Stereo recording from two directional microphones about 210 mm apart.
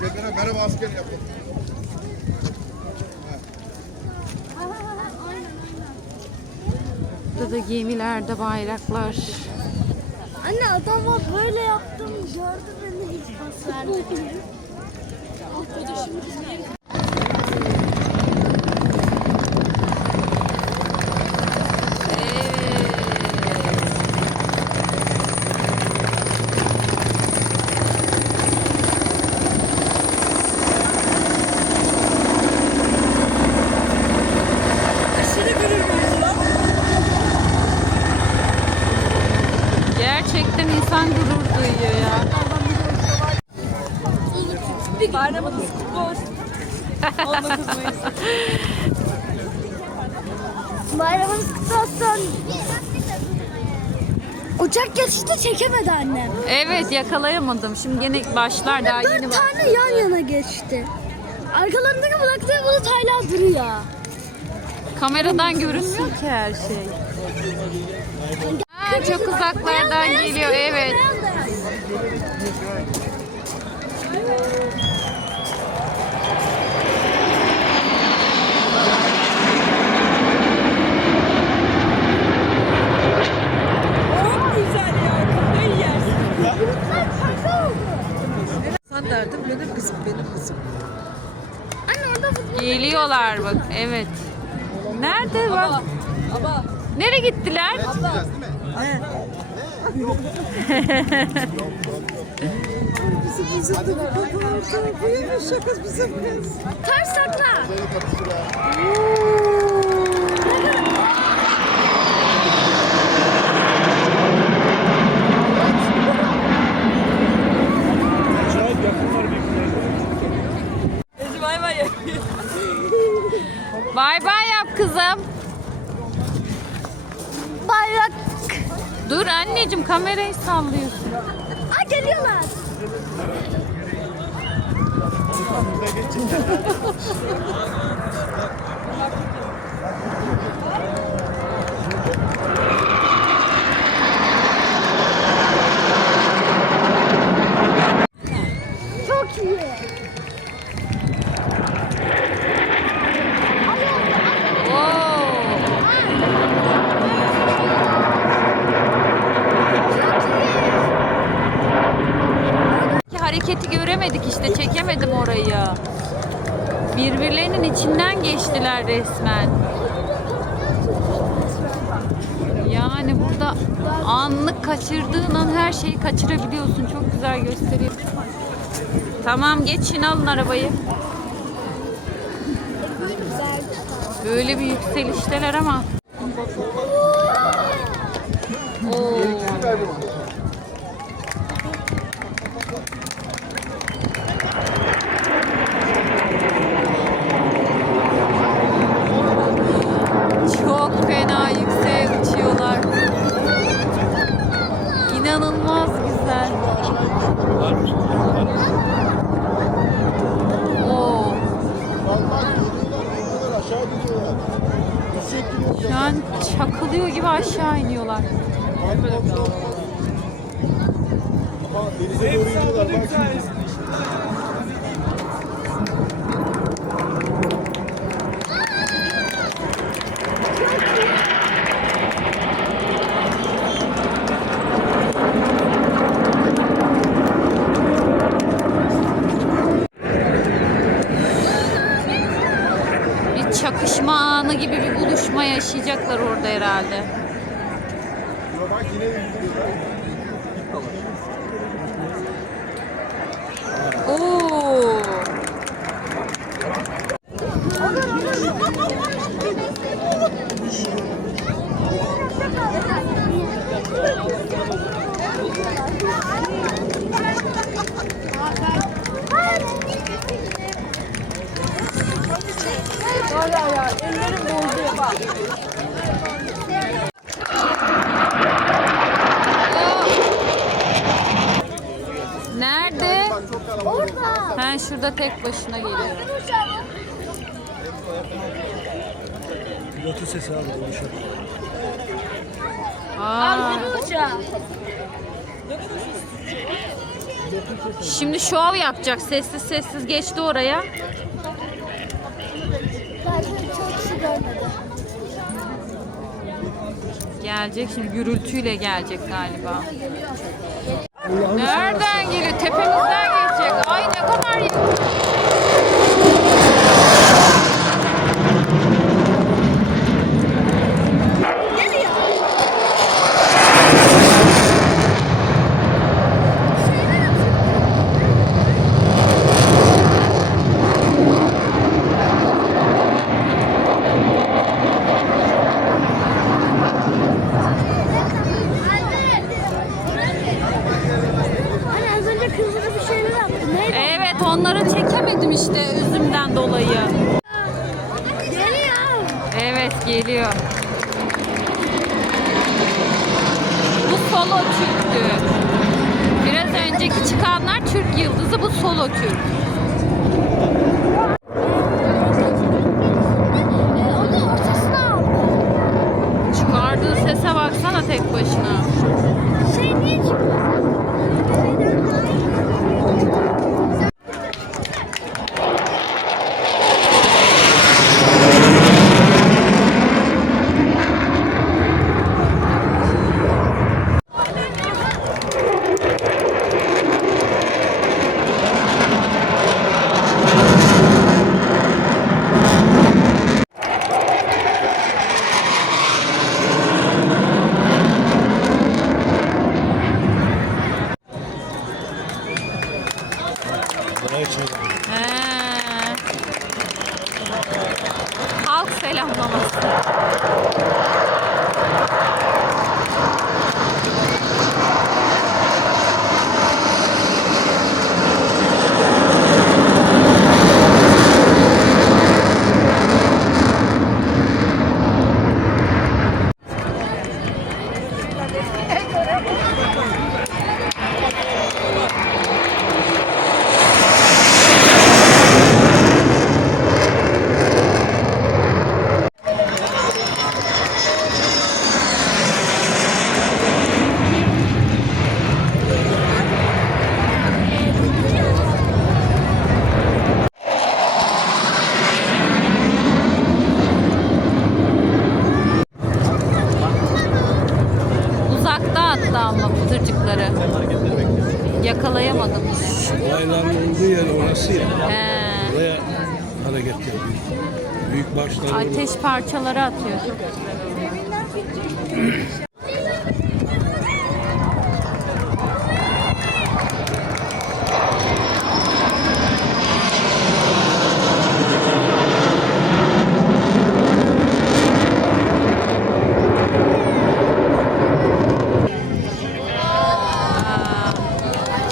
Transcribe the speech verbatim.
Kendine merhaba asker yapın. Burada da gemilerde bayraklar. Anne adama böyle yaptım, gördü beni, hiç pas vermedi. Gerçekten insan gurur duyuyor ya. Bayramınız kutlu olsun. on dokuz Mayıs. Bayramınız kutlu olsun. Uçak geçişte çekemedi annem. Evet, yakalayamadım. Şimdi gene başlar, daha yeni başlar. Dört tane yan yana geçti. Arkalarındaki bıraktığı bulut hala duruyor. Kameradan görünsün ki her şey. Ha, çok uzaklardan geliyor, evet. Çok güzel ya, kafayı yersin. Sen derdin, benim kızım, benim kızım. Geliyorlar bak, evet. Nerede bak? Baba. Nereye gittiler? Abla. Bizim bizim de büyümüş şakası bizim kız. Ters takla. Bay bay. Bay bay yap kızım. Bayrak. Dur anneciğim, kamerayı sallıyorsun. Aa, geliyorlar. Çok iyi. Hareketi göremedik işte, çekemedim orayı. Birbirlerinin içinden geçtiler resmen. Yani burada anlık kaçırdığın an her şeyi kaçırabiliyorsun. Çok güzel gösteriyor. Tamam, geçin, alın arabayı. Böyle bir yükselişteler ama. Oo. Çok fena yükseğe uçuyorlar. İnanılmaz güzel. Oo. Şu an çakılıyor gibi aşağı iniyorlar. Çakışma anı gibi bir buluşma yaşayacaklar orada herhalde. 오. Ya ya ellerim doldu bak. Nerede? Orada. Ben şurada tek başına geliyorum. Pilotun sesi abi konuşuyor. Aa. Şimdi şov yapacak. Sessiz sessiz geçti oraya. Gelecek şimdi, gürültüyle gelecek galiba. Nereden geliyor? Tepemizden geçecek. Ay ne kadar iyi. Onları çekemedim işte üzümden dolayı. Geliyor. Evet geliyor. Bu solo Türk'tü. Biraz önceki çıkanlar Türk yıldızı, bu solo Türk. Çıkardığı sese baksana tek başına. Şey niye çıkıyor? Halk selamlaması. Ama pıtırcıkları yakalayamadım. Olayların olduğu yer orası ya. He. Oraya hareket yapıyor. Büyük başları. Ateş olur. Parçaları atıyor.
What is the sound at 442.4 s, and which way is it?
Vehicle, centre (ahead or behind).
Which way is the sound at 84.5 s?
25° left (ahead or behind).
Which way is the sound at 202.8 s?
55° left (ahead or behind).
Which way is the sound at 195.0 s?
30° right (ahead or behind).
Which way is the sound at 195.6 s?
35° right (ahead or behind).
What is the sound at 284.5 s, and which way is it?
A woman's voice, 10° right (ahead or behind).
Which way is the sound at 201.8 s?
Centre (ahead or behind).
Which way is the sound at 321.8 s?
30° left (ahead or behind).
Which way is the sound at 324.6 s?
Centre (ahead or behind).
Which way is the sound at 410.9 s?
10° right (ahead or behind).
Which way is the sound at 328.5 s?
20° right (ahead or behind).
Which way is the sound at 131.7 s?
35° left (ahead or behind).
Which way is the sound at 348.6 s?
35° left (ahead or behind).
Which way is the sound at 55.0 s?
10° right (ahead or behind).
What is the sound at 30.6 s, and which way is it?
Helicopter, 15° left (ahead or behind).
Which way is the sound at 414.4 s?
15° right (ahead or behind).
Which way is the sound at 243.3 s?
Centre (ahead or behind).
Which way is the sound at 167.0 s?
10° right (ahead or behind).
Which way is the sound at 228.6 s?
50° left (ahead or behind).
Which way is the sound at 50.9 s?
5° left (ahead or behind).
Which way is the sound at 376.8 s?
20° left (ahead or behind).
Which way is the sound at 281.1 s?
30° right (ahead or behind).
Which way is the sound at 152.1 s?
30° left (ahead or behind).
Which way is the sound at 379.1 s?
5° left (ahead or behind).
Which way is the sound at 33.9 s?
10° left (ahead or behind).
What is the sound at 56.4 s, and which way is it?
Speech, centre (ahead or behind).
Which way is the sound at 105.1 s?
55° right (ahead or behind).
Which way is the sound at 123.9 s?
5° right (ahead or behind).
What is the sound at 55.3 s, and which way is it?
Speech, 30° right (ahead or behind).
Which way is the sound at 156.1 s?
25° left (ahead or behind).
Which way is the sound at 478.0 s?
25° right (ahead or behind).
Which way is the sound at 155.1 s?
25° left (ahead or behind).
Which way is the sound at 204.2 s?
50° left (ahead or behind).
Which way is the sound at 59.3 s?
50° right (ahead or behind).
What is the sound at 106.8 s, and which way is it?
Speech, 40° left (ahead or behind).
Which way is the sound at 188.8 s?
5° right (ahead or behind).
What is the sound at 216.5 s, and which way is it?
Speech, 5° right (ahead or behind).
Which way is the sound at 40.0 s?
5° right (ahead or behind).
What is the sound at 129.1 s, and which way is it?
Speech, 5° right (ahead or behind).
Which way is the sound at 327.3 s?
20° right (ahead or behind).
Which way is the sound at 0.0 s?
50° right (ahead or behind).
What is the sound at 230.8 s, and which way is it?
Run, 35° right (ahead or behind).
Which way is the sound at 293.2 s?
Centre (ahead or behind).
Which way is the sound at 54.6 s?
10° left (ahead or behind).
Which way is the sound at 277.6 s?
15° left (ahead or behind).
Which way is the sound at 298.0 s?
Centre (ahead or behind).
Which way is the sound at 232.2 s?
30° right (ahead or behind).